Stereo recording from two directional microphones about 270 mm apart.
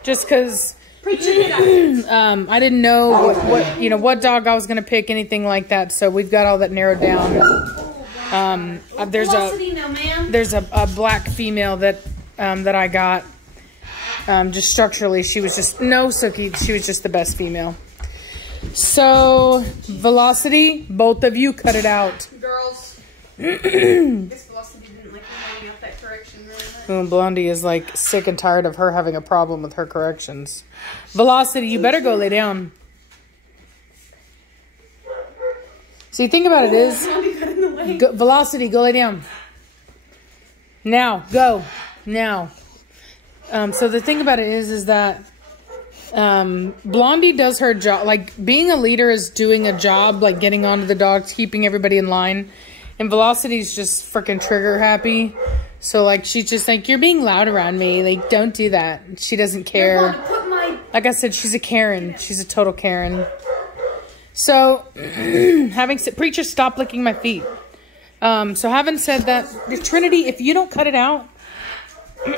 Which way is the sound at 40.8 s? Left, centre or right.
Centre.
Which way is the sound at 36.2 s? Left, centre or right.
Centre.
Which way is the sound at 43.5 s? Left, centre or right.
Centre.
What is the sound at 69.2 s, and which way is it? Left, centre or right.
Speech, left.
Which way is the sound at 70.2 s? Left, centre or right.
Left.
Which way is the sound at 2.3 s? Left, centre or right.
Centre.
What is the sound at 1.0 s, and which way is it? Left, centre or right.
Speech, left.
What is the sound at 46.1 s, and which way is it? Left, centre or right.
A woman's voice, left.